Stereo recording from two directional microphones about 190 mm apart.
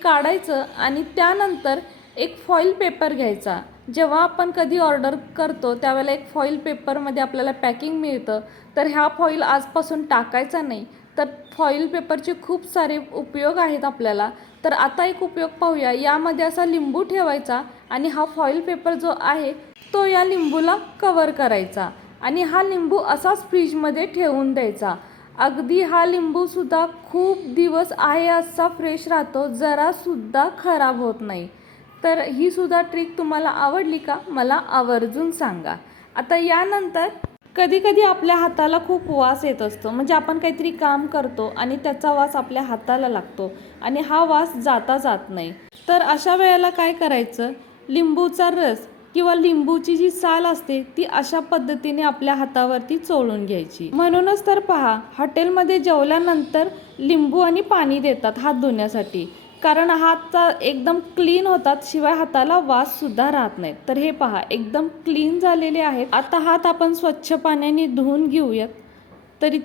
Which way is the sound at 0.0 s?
25° left (ahead or behind).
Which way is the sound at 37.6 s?
35° left (ahead or behind).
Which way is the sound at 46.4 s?
35° left (ahead or behind).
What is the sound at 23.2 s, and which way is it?
A woman's voice, 25° left (ahead or behind).